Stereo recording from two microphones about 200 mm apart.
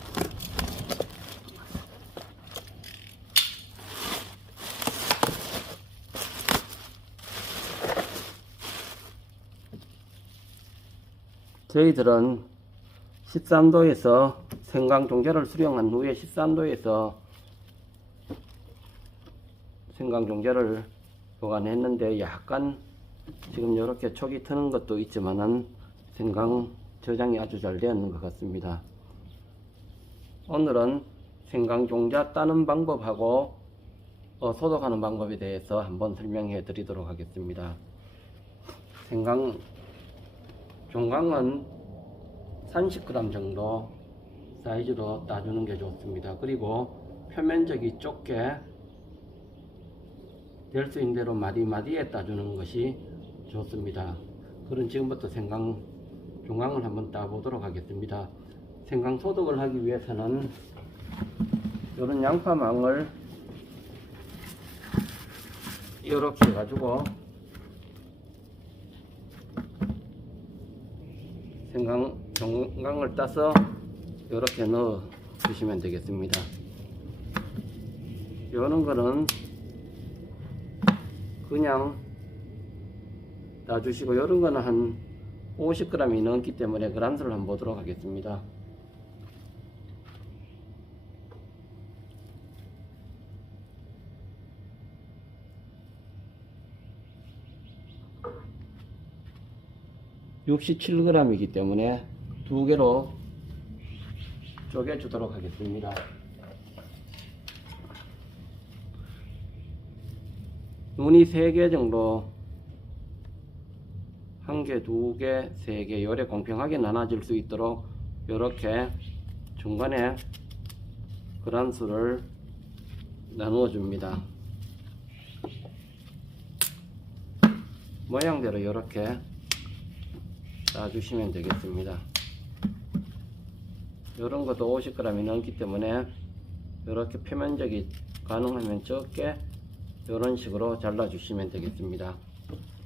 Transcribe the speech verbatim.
저희들은 십삼 도에서 생강 종자를 수령한 후에 십삼 도에서 생강 종자를 보관했는데 약간 지금 이렇게 촉이 트는 것도 있지만은 생강 저장이 아주 잘 되었는 것 같습니다. 오늘은 생강 종자 따는 방법하고 어, 소독하는 방법에 대해서 한번 설명해 드리도록 하겠습니다. 생강 종강은 삼십 그램 정도 사이즈로 따주는 게 좋습니다. 그리고 표면적이 좁게 될 수 있는 대로 마디마디에 따주는 것이 좋습니다. 그럼 지금부터 생강 종강을 한번 따보도록 하겠습니다. 생강 소독을 하기 위해서는 이런 양파망을 이렇게 해가지고 생강 종강을 따서 이렇게 넣어 주시면 되겠습니다. 요런 거는 그냥 따주시고, 요런 거는 한 오십 그램이 넘기 때문에 그램수를 한번 보도록 하겠습니다. 육십칠 그램이기 때문에 두 개로 쪼개 주도록 하겠습니다. 눈이 세 개 정도, 한 개, 두 개, 세 개, 요래 공평하게 나눠질 수 있도록 이렇게 중간에 그램수를 나누어 줍니다. 모양대로 이렇게 따주시면 되겠습니다. 이런 것도 오십 그램이 넘기 때문에 이렇게 표면적이 가능하면 적게 이런 식으로 잘라 주시면 되겠습니다.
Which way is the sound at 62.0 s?
15° right (ahead or behind).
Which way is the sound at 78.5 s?
5° left (ahead or behind).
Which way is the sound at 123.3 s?
Centre (ahead or behind).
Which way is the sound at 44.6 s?
Centre (ahead or behind).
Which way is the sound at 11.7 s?
15° right (ahead or behind).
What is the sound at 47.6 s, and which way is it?
A man's voice, centre (ahead or behind).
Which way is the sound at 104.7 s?
5° right (ahead or behind).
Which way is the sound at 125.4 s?
5° right (ahead or behind).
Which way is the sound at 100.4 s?
40° right (ahead or behind).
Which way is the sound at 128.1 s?
Centre (ahead or behind).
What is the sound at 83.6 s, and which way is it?
A man's voice, 15° left (ahead or behind).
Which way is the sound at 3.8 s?
5° right (ahead or behind).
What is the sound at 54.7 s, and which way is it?
A man's voice, centre (ahead or behind).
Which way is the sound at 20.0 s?
10° right (ahead or behind).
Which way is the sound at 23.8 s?
10° right (ahead or behind).